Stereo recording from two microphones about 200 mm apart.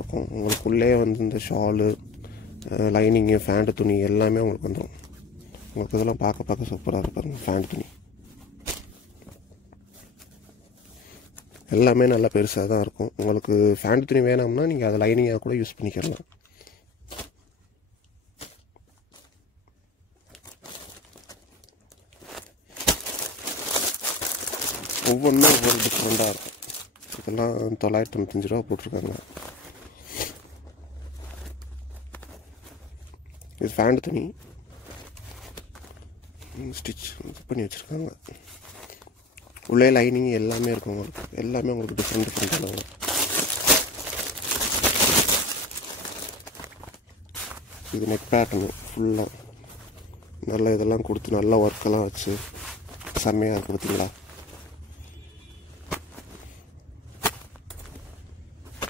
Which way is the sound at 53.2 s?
40° left (ahead or behind).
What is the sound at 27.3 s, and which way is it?
Speech, 45° left (ahead or behind).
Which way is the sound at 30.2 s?
45° left (ahead or behind).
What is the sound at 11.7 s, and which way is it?
Speech, 50° left (ahead or behind).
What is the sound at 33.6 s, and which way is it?
Speech, 45° left (ahead or behind).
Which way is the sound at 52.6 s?
5° right (ahead or behind).